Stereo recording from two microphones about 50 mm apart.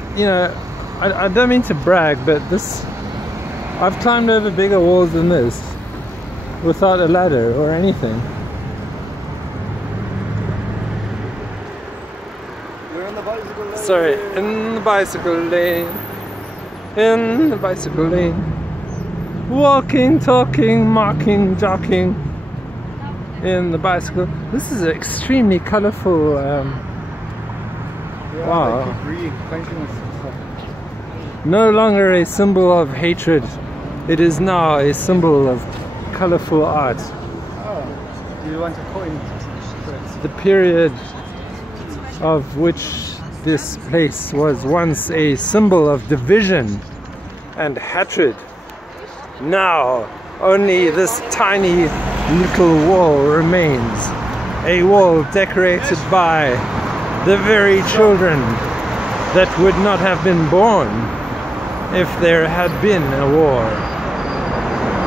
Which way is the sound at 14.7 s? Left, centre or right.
Centre.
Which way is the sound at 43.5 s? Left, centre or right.
Left.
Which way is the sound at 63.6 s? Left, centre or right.
Centre.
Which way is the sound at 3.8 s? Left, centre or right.
Left.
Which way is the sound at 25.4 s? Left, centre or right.
Left.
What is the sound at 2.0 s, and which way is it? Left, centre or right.
Speech, left.